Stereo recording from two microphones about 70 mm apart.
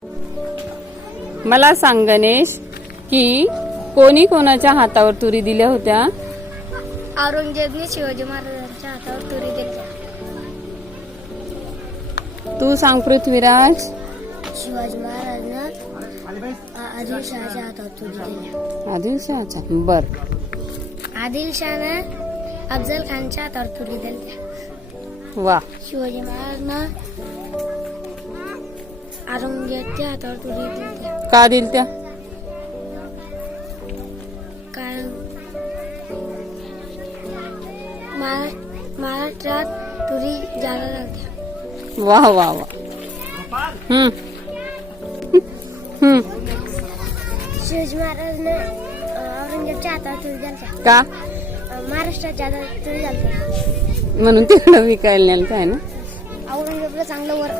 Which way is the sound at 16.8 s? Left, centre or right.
Right.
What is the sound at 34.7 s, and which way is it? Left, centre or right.
Music, right.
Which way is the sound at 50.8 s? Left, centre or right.
Right.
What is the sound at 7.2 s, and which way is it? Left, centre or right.
A woman's voice, right.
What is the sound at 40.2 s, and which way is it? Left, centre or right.
Child singing, right.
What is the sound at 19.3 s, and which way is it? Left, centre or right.
Speech, right.